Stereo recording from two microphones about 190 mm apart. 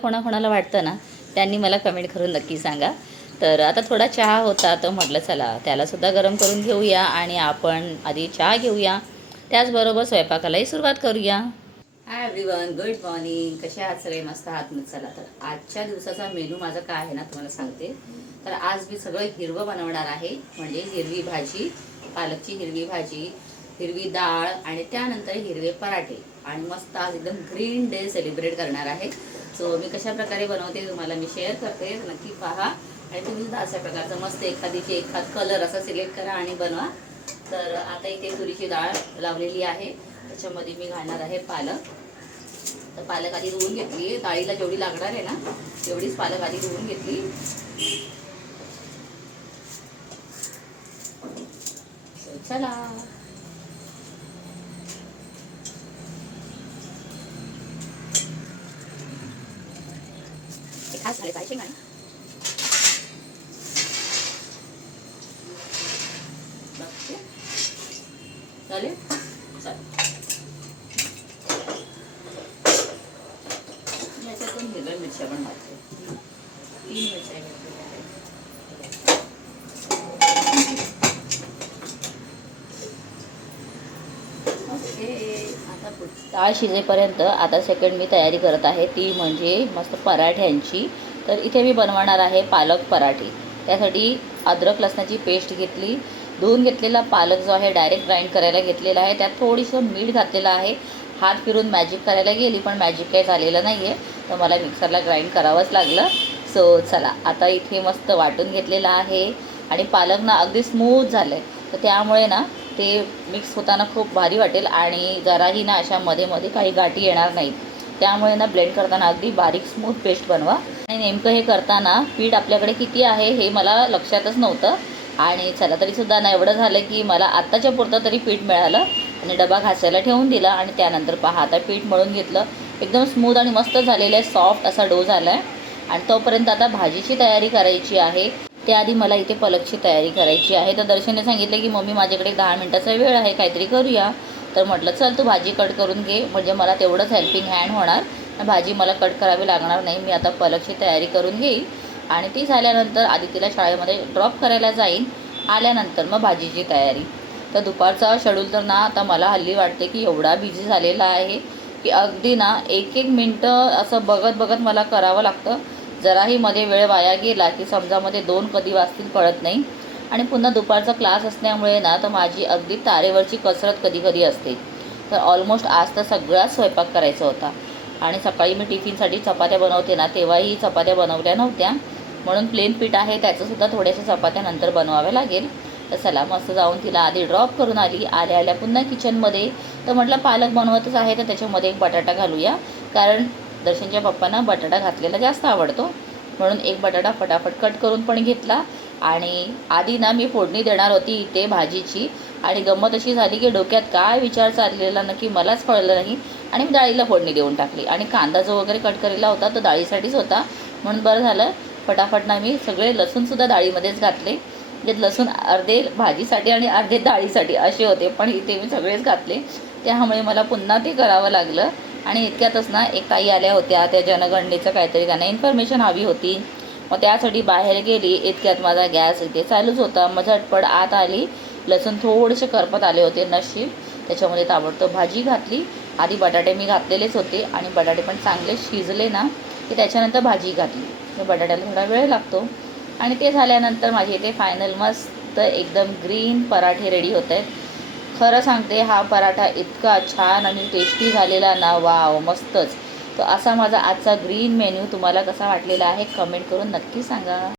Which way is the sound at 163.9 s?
25° right (ahead or behind).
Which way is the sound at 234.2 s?
20° right (ahead or behind).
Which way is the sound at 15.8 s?
5° left (ahead or behind).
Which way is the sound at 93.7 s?
25° right (ahead or behind).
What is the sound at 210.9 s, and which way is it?
A woman's voice, 25° right (ahead or behind).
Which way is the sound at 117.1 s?
25° right (ahead or behind).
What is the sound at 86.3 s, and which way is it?
A woman's voice, 25° right (ahead or behind).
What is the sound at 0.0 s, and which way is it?
A woman's voice, 5° left (ahead or behind).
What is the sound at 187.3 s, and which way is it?
A woman's voice, 25° right (ahead or behind).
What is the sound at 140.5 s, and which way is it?
Speech, 25° right (ahead or behind).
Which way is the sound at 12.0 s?
10° left (ahead or behind).